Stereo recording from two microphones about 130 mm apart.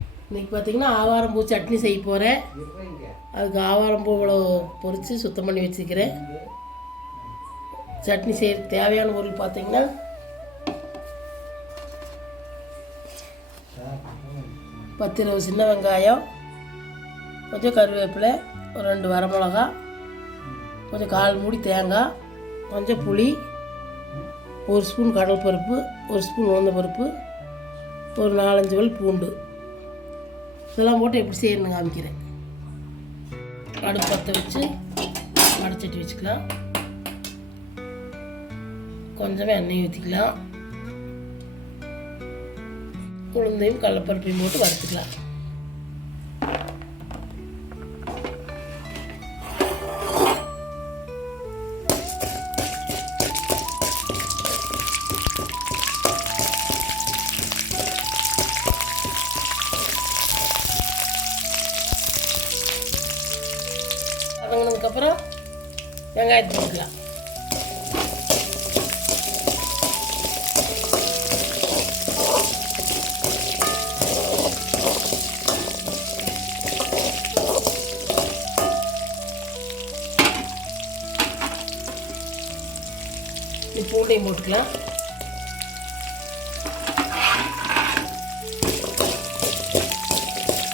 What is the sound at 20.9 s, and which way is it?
Speech, 35° left (ahead or behind).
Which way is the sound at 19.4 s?
35° left (ahead or behind).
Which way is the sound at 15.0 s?
40° left (ahead or behind).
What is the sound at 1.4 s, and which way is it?
A woman's voice, 65° left (ahead or behind).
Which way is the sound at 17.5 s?
50° left (ahead or behind).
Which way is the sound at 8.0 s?
80° left.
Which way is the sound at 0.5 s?
35° left (ahead or behind).